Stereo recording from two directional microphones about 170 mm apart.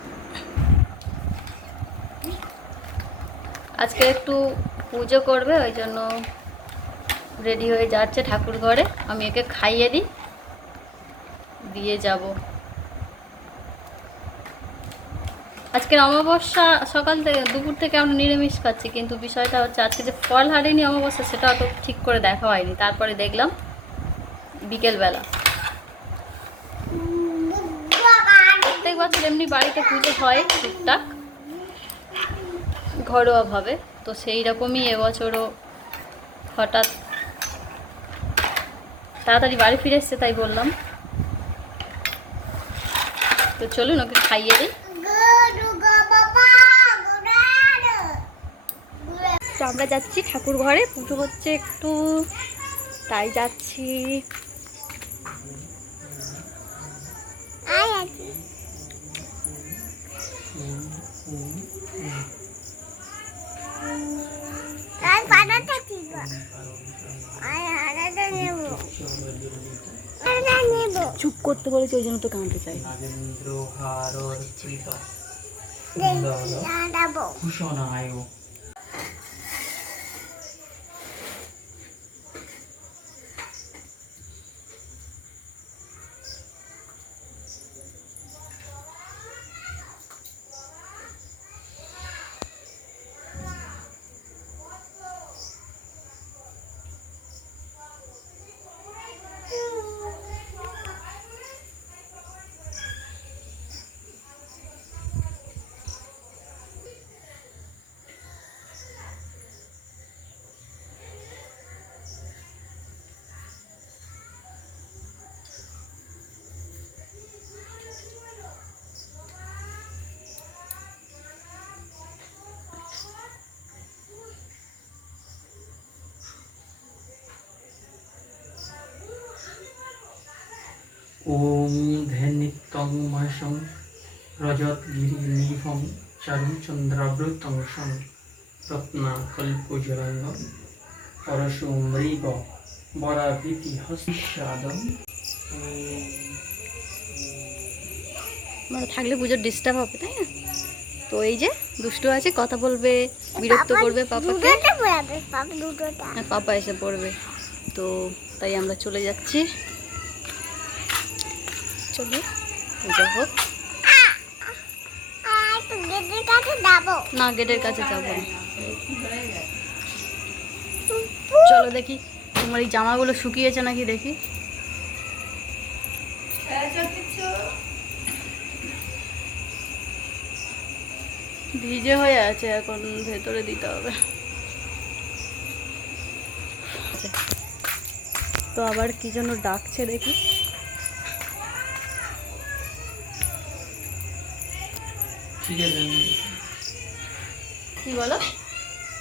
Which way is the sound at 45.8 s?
60° right (ahead or behind).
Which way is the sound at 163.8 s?
20° right (ahead or behind).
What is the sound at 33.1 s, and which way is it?
A woman's voice, centre (ahead or behind).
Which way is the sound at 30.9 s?
5° left (ahead or behind).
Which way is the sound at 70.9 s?
10° right (ahead or behind).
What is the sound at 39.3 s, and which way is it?
A woman's voice, 10° left (ahead or behind).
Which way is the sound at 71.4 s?
10° right (ahead or behind).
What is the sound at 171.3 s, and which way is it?
Owl, centre (ahead or behind).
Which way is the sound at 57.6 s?
20° right (ahead or behind).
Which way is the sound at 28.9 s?
10° left (ahead or behind).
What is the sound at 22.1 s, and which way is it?
A woman's voice, 10° left (ahead or behind).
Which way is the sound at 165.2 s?
20° right (ahead or behind).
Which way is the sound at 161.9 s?
5° left (ahead or behind).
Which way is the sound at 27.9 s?
35° right (ahead or behind).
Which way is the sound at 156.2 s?
5° left (ahead or behind).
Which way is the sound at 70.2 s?
15° right (ahead or behind).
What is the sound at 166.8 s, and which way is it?
Speech, 5° left (ahead or behind).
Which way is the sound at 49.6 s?
5° right (ahead or behind).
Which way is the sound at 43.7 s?
5° left (ahead or behind).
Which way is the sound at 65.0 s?
10° right (ahead or behind).